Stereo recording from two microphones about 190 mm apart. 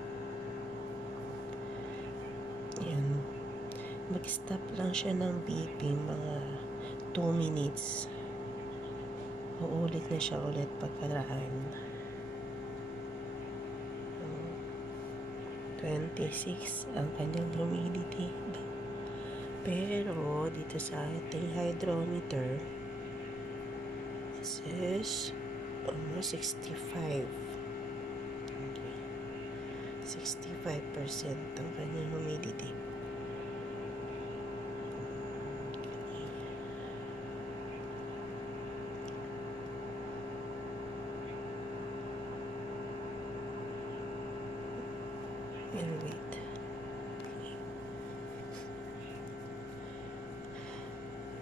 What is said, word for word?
Yan. Mag-stop lang siya ng beeping mga two minutes. Uulit na siya ulit pagkaraan. twenty-six ang kanyang humidity. Pero dito sa ating hydrometer, it says almost sixty-five. Okay. sixty-five percent ang kanyang humidity. And wait.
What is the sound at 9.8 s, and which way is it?
Speech, 5° left (ahead or behind).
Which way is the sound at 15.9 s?
5° left (ahead or behind).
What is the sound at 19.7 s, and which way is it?
Music, 10° left (ahead or behind).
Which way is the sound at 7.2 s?
5° left (ahead or behind).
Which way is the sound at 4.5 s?
5° left (ahead or behind).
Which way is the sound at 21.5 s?
Centre (ahead or behind).